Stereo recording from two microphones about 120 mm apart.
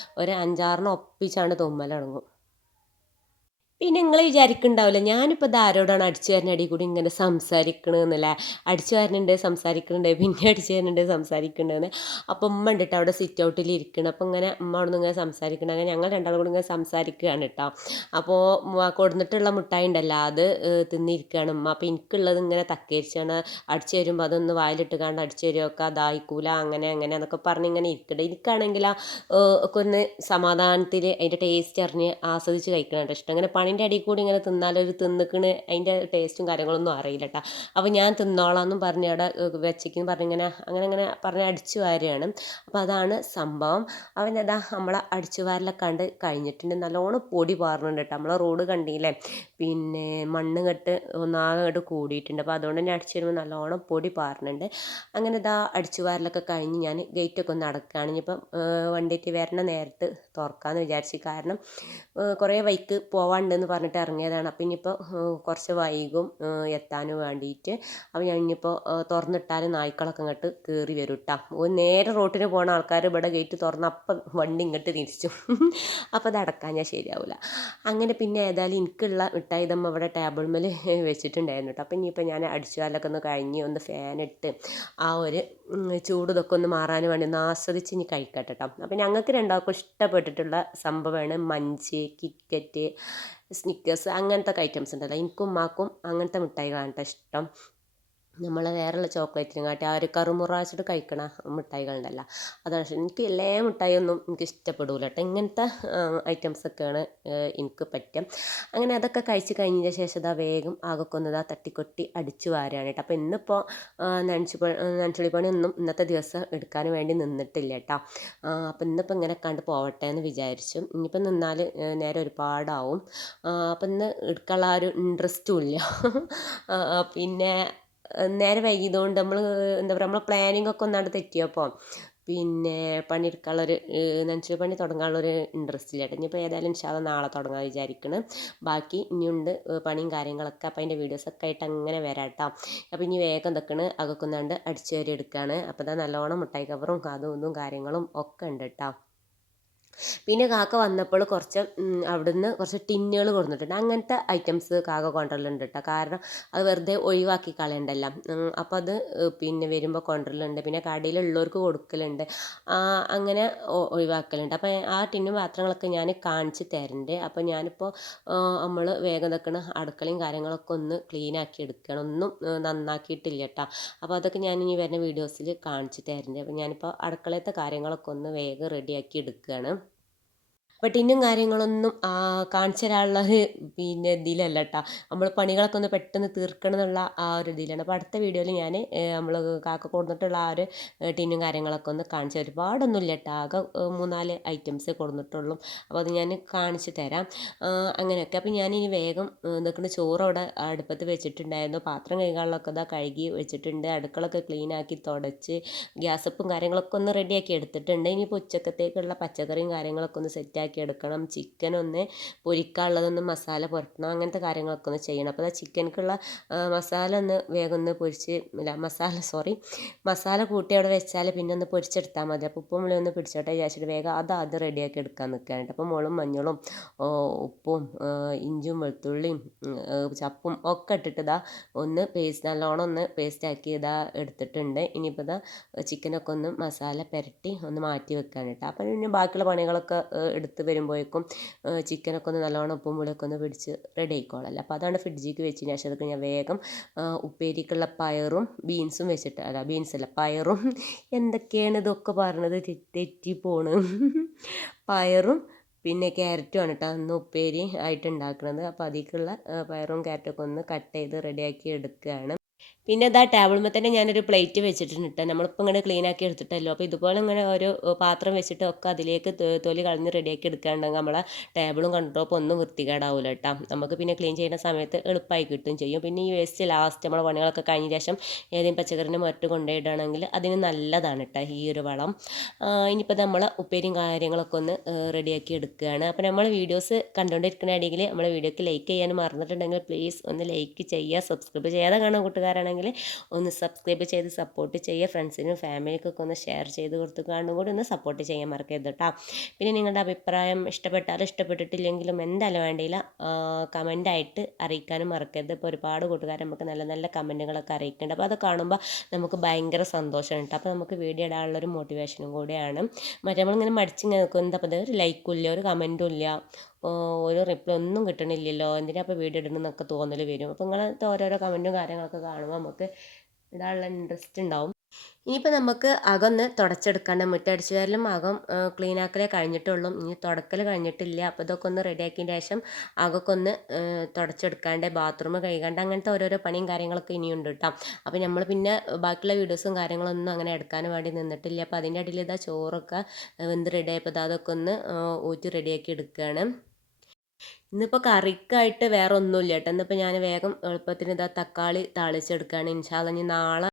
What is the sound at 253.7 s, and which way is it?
Speech, centre (ahead or behind).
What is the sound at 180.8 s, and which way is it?
Speech, 35° left (ahead or behind).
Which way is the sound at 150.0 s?
25° left (ahead or behind).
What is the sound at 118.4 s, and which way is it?
Speech, 25° left (ahead or behind).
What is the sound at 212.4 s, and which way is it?
Speech, 35° left (ahead or behind).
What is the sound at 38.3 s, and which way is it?
A woman's voice, 40° left (ahead or behind).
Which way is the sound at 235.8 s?
30° left (ahead or behind).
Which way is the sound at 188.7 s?
35° left (ahead or behind).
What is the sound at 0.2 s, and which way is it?
A woman's voice, 45° left (ahead or behind).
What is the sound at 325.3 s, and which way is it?
A woman's voice, 50° left (ahead or behind).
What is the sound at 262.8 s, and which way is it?
A woman's voice, 65° left (ahead or behind).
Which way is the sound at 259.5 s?
25° left (ahead or behind).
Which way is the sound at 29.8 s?
25° left (ahead or behind).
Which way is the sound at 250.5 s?
15° left (ahead or behind).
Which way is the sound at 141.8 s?
35° left (ahead or behind).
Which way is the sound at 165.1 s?
35° left (ahead or behind).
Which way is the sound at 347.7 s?
60° left (ahead or behind).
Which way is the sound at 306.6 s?
65° left (ahead or behind).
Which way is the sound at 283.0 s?
55° left (ahead or behind).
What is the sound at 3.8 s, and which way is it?
A woman's voice, 50° left (ahead or behind).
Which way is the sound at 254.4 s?
15° left (ahead or behind).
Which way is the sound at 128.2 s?
25° left (ahead or behind).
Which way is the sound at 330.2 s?
50° left (ahead or behind).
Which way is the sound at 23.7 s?
40° left (ahead or behind).